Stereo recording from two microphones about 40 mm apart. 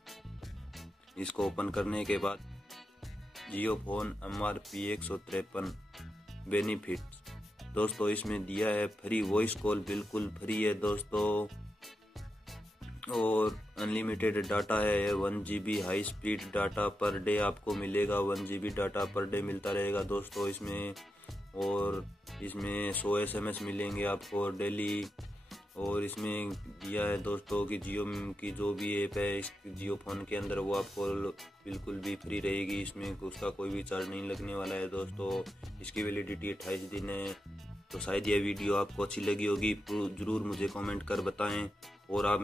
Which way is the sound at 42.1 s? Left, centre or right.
Left.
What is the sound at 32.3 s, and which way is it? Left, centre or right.
Speech, left.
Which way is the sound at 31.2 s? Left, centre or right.
Left.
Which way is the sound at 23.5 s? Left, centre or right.
Left.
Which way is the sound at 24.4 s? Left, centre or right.
Left.